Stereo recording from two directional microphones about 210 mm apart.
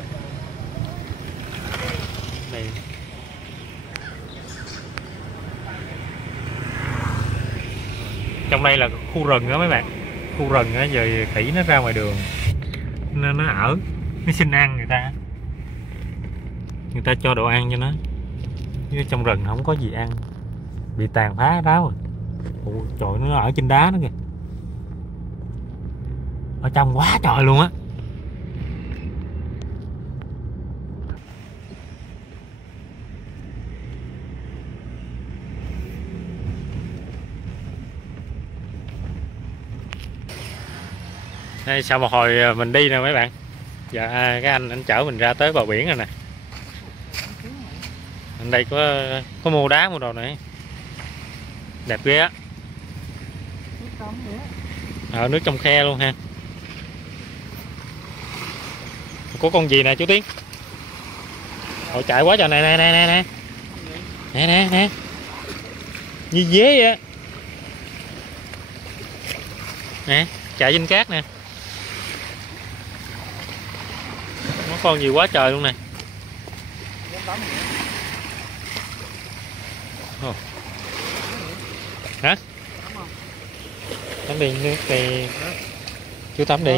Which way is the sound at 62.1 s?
40° left (ahead or behind).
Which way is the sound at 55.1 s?
25° left (ahead or behind).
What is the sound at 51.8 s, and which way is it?
Speech, 20° left (ahead or behind).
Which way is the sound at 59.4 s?
30° left (ahead or behind).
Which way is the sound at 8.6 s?
25° left (ahead or behind).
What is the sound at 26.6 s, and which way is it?
Speech, 25° left (ahead or behind).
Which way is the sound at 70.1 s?
10° left (ahead or behind).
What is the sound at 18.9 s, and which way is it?
Speech, 15° left (ahead or behind).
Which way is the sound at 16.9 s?
25° left (ahead or behind).